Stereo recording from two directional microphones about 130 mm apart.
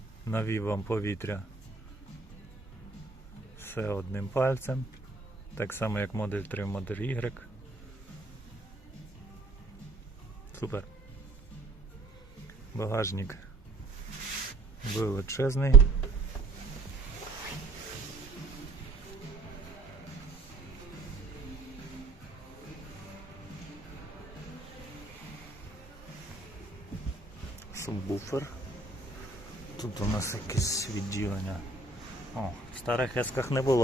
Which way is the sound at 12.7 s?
20° left (ahead or behind).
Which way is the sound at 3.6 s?
15° left (ahead or behind).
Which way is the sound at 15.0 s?
20° left (ahead or behind).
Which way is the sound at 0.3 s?
20° left (ahead or behind).